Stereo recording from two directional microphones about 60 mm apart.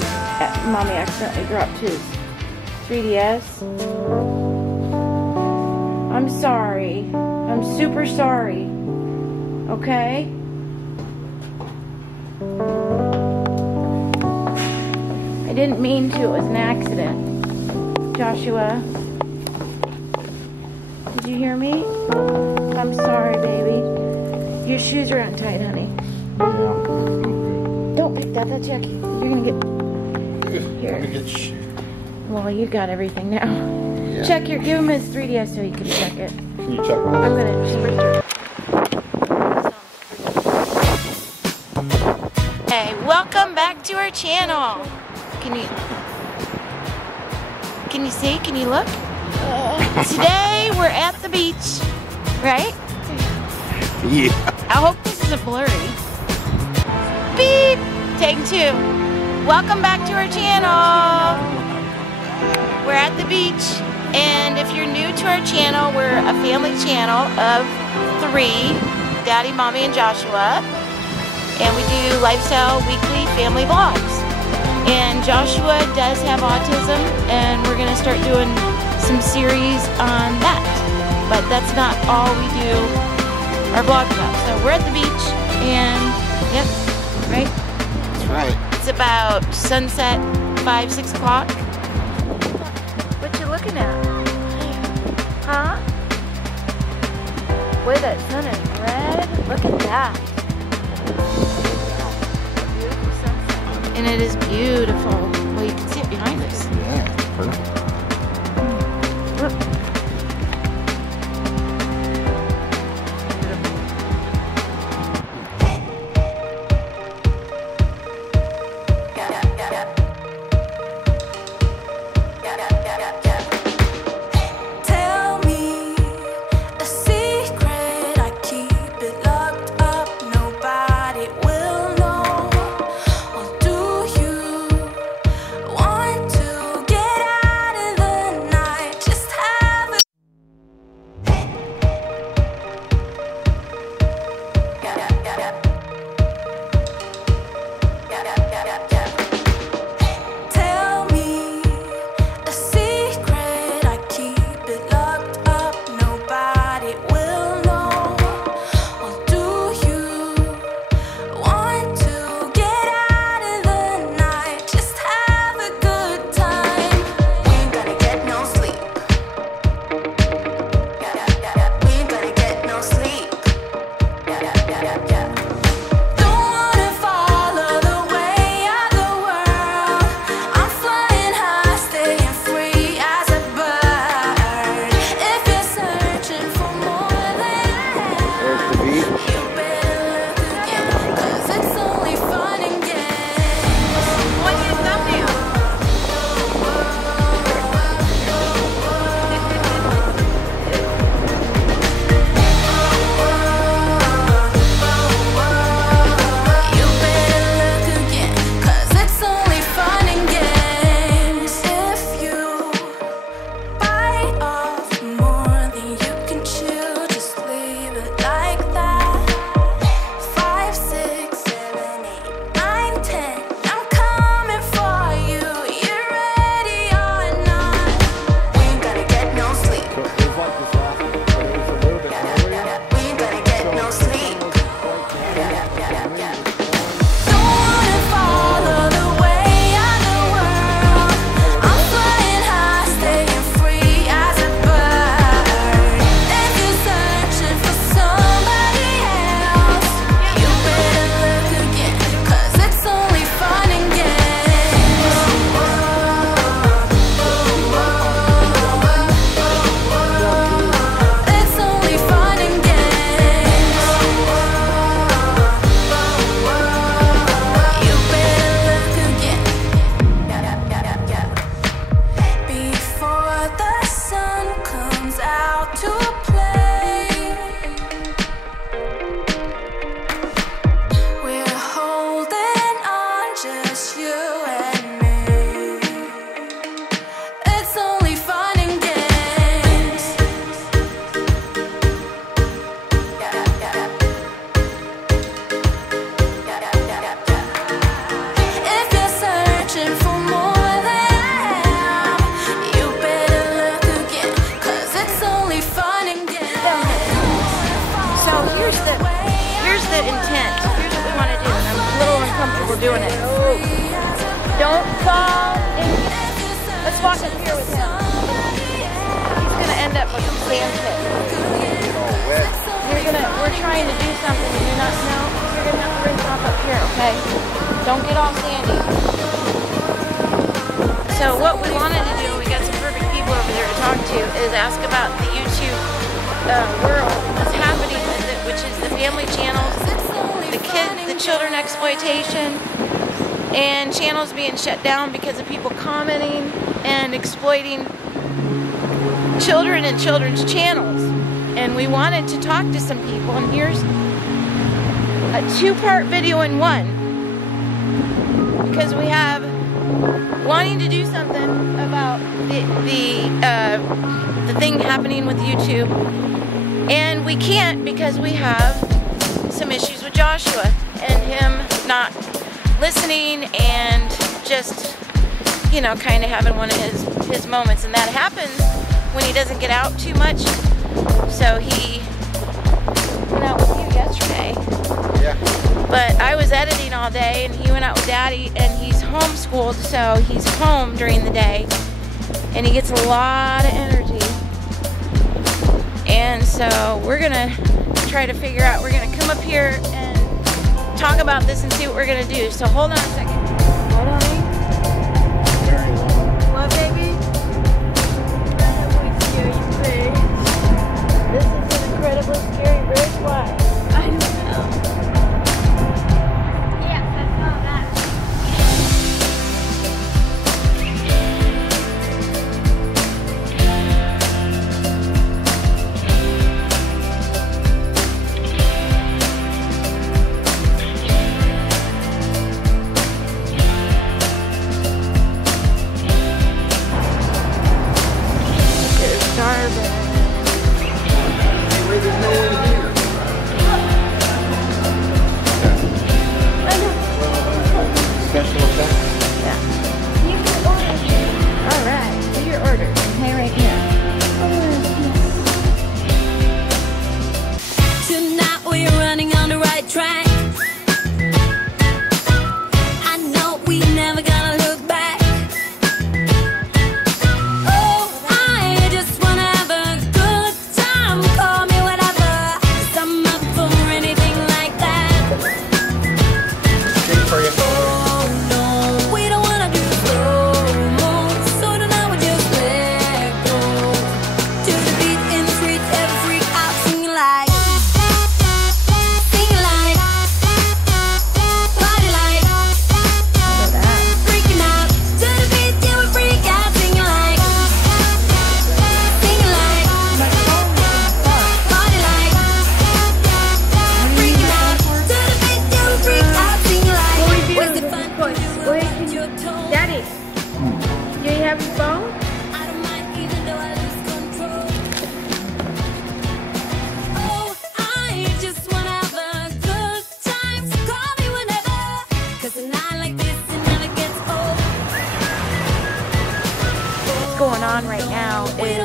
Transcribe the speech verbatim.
Mommy accidentally dropped his three D S. I'm sorry. I'm super sorry. Okay? I didn't mean to. It was an accident. Joshua. Did you hear me? I'm sorry, baby. Your shoes are untied, honey. Don't pick that. That's yucky. You're gonna get... Here. Let me get you. Well, you got everything now. Yeah. Check your... Give him his three D S so he can check it. Can you check it? I'm gonna change it. Hey, welcome back to our channel. Can you... Can you see? Can you look? Today, we're at the beach. Right? Yeah. I hope this isn't blurry. Beep! Take two. Welcome back to our channel. We're at the beach, and if you're new to our channel, we're a family channel of three, Daddy, Mommy, and Joshua, and we do lifestyle weekly family vlogs. And Joshua does have autism, and we're gonna start doing some series on that, but that's not all we do our vlog about. So we're at the beach, and yep, right? That's right. It's about sunset, five, six o'clock. What you looking at? Huh? Boy, that sun is red. Look at that. Beautiful sunset. And it is beautiful. Well, you can see it behind us. Yeah, perfect. Look. Here's the, here's the intent. Here's what we want to do, and I'm a little uncomfortable doing it. Don't fall in. Let's walk up here with him. He's going to end up with a sand pit. You're gonna, we're trying to do something and you're not, no, you're going to have to bring it off up here, okay? Don't get all sandy. So what we wanted to do, we got some perfect people over there to talk to, is ask about the YouTube uh, world, what's happening with it, which is the family channels, the kid, the children exploitation, and channels being shut down because of people commenting and exploiting children and children's channels. And we wanted to talk to some people, and here's a two-part video in one, because we have wanting to do something about the the, uh, the thing happening with YouTube, and we can't because we have some issues with Joshua and him not listening and just, you know, kind of having one of his his moments, and that happens when he doesn't get out too much. So he went out with you yesterday. Yeah. But I was editing all day, and he went out with Daddy, and he's homeschooled, so he's home during the day, and he gets a lot of energy. And so we're gonna try to figure out, we're gonna come up here and talk about this and see what we're gonna do. So hold on a second. Hold on, me. What, baby? This is an incredibly scary bridge. Why? I don't know. Yeah, I saw that. There's Starbucks. There's no one here. Special effect? Yeah. You can order here. Alright, do your order. Pay right here. Tonight we're running on the right track. I know we never gonna look back. Oh, I just wanna have a good time. Call me whatever, 'cause I'm up for anything like that. Good for you. Oh no, we don't wanna do slow-mo, so tonight we just let go. To the beat in the street, every freak out, singing like, singing like, party like, freaking out. To the beat, yeah, we freak out, singing like, singing like, party like, freaking out. To the beat, yeah, we freak out, singing like, what's the fun to do about your toes? Daddy, do you have your phone? I don't mind even though I lose control. Oh, I just wanna have a good time, so call me whenever, 'cause a night like this, it never gets old. What's going on right now is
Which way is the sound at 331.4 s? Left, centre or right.
Centre.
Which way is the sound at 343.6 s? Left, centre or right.
Centre.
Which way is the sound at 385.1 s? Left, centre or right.
Centre.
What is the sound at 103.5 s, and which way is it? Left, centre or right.
Music, centre.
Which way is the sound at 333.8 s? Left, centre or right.
Centre.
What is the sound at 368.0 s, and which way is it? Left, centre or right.
Speech, centre.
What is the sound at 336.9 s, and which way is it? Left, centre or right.
A woman's voice, centre.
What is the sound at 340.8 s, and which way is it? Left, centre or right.
A woman's voice, centre.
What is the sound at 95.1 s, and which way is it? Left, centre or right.
Music, centre.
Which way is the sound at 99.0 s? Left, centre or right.
Right.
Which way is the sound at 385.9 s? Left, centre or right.
Centre.